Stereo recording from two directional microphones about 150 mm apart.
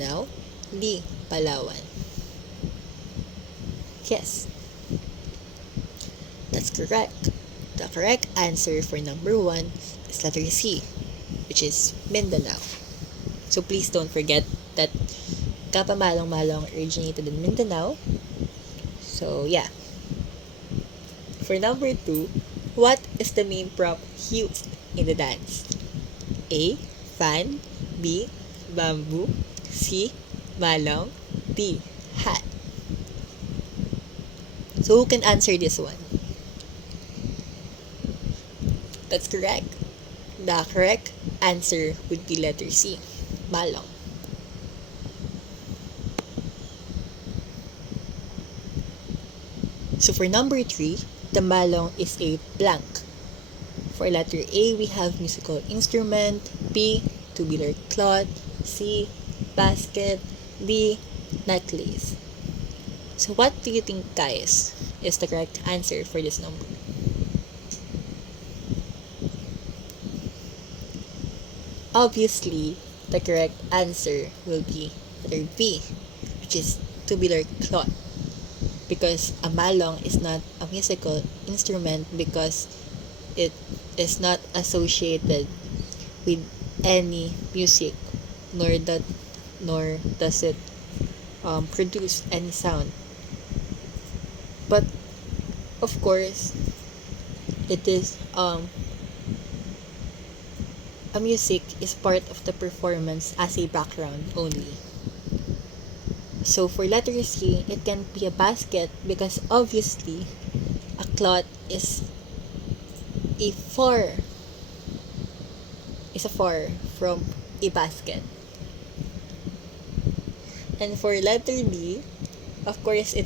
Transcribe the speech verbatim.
D. Palawan. Yes. That's correct. The correct answer for number one is letter C, which is Mindanao. So please don't forget that Kapamalong-Malong originated in Mindanao. So yeah. For number two, what is the main prop used in the dance? A. Fan. B. Bamboo. C. Malong. D. Hat. So who can answer this one? That's correct. The correct answer would be letter C. Malong. So for number three, the malong is a blank. For letter A, we have musical instrument. B. Tubular cloth. C. Basket. D. Necklace. So what do you think, guys, is the correct answer for this number? Obviously, the correct answer will be letter B, which is tubular cloth. Because a malong is not a musical instrument because it is not associated with any music, nor that nor does it um, produce any sound. But of course, it is um a music is part of the performance as a background only. So for letter C, it can be a basket because obviously a cloth is a far is a far from a basket. And for letter D, of course, it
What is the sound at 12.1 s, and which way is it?
Speech, 55° right (ahead or behind).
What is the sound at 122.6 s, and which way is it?
Speech, 50° right (ahead or behind).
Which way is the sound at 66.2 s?
40° right (ahead or behind).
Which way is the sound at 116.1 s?
45° right (ahead or behind).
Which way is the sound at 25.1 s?
40° right (ahead or behind).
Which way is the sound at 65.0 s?
40° right (ahead or behind).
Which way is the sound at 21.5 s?
50° right (ahead or behind).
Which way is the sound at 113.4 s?
40° right (ahead or behind).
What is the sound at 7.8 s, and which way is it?
Speech, 40° right (ahead or behind).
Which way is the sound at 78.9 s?
50° right (ahead or behind).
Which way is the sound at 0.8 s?
50° right (ahead or behind).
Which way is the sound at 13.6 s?
50° right (ahead or behind).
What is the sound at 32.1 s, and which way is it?
Speech, 40° right (ahead or behind).